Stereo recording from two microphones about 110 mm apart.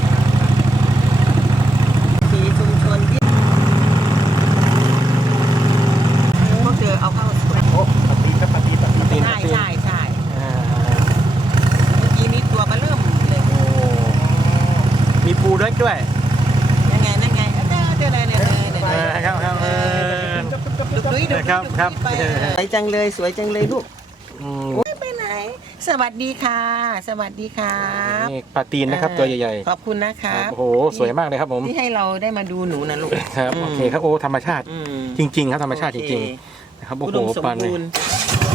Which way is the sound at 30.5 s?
20° right (ahead or behind).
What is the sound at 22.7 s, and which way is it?
Speech, 25° left (ahead or behind).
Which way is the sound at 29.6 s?
50° right (ahead or behind).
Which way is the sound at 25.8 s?
45° right (ahead or behind).